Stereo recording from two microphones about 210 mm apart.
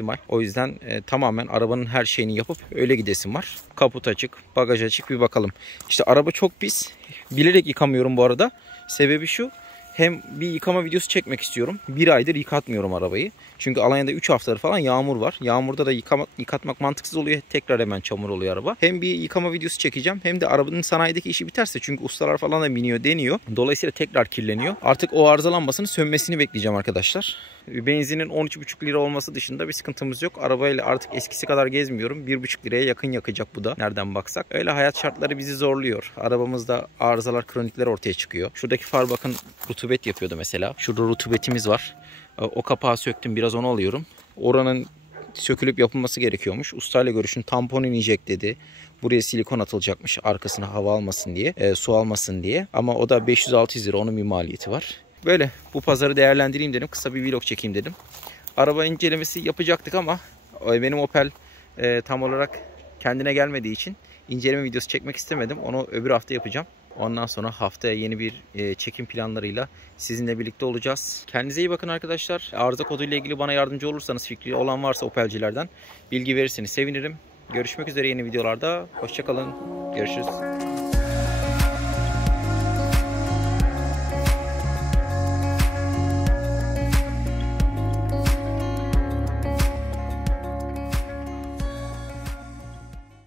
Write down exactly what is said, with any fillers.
var. O yüzden e, tamamen arabanın her şeyini yapıp öyle gidesim var. Kaput açık, bagaj açık, bir bakalım. İşte araba çok pis. Bilerek yıkamıyorum bu arada. Sebebi şu. Hem bir yıkama videosu çekmek istiyorum. Bir aydır yıkatmıyorum arabayı. Çünkü Alanya'da üç haftadır falan yağmur var. Yağmurda da yıkamak, yıkatmak mantıksız oluyor. Tekrar hemen çamur oluyor araba. Hem bir yıkama videosu çekeceğim. Hem de arabanın sanayideki işi biterse. Çünkü ustalar falan da biniyor, deniyor. Dolayısıyla tekrar kirleniyor. Artık o arızalanmasını, sönmesini bekleyeceğim arkadaşlar. Benzinin on üç buçuk lira olması dışında bir sıkıntımız yok. Arabayla artık eskisi kadar gezmiyorum. bir buçuk liraya yakın yakacak bu da. Nereden baksak. Öyle hayat şartları bizi zorluyor. Arabamızda arızalar, kronikler ortaya çıkıyor. Şuradaki far bakın rutubet yapıyordu mesela. Şurada rutubetimiz var. O kapağı söktüm. Biraz onu alıyorum. Oranın sökülüp yapılması gerekiyormuş. Ustayla görüşün, tampon inecek dedi. Buraya silikon atılacakmış arkasına hava almasın diye, e, su almasın diye. Ama o da beş yüz altı yüz lira, onun bir maliyeti var. Böyle bu pazarı değerlendireyim dedim. Kısa bir vlog çekeyim dedim. Araba incelemesi yapacaktık ama benim Opel e, tam olarak kendine gelmediği için inceleme videosu çekmek istemedim. Onu öbür hafta yapacağım. Ondan sonra haftaya yeni bir e, çekim planlarıyla sizinle birlikte olacağız. Kendinize iyi bakın arkadaşlar. Arıza koduyla ilgili bana yardımcı olursanız, fikri olan varsa Opelcilerden bilgi verirseniz sevinirim. Görüşmek üzere yeni videolarda. Hoşça kalın. Görüşürüz.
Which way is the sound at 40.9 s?
25° left (ahead or behind).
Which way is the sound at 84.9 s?
Centre (ahead or behind).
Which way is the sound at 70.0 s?
15° left (ahead or behind).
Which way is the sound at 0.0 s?
10° left (ahead or behind).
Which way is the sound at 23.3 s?
10° left (ahead or behind).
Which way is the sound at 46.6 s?
10° left (ahead or behind).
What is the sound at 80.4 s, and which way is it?
Music, centre (ahead or behind).